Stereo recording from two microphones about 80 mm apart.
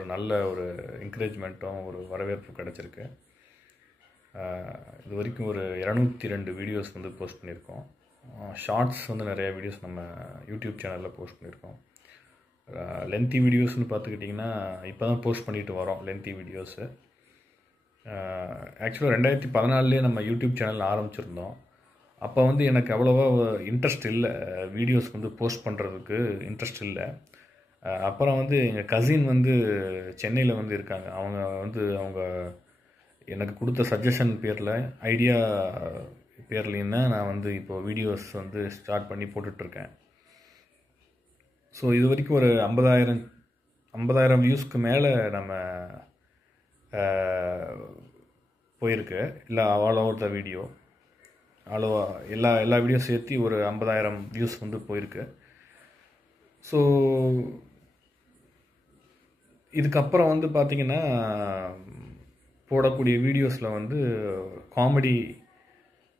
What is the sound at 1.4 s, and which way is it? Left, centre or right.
Speech, centre.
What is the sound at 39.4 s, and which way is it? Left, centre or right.
Speech, right.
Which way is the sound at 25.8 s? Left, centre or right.
Right.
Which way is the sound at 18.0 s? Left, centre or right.
Centre.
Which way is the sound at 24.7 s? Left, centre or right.
Right.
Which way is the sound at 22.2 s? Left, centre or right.
Right.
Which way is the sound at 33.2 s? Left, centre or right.
Right.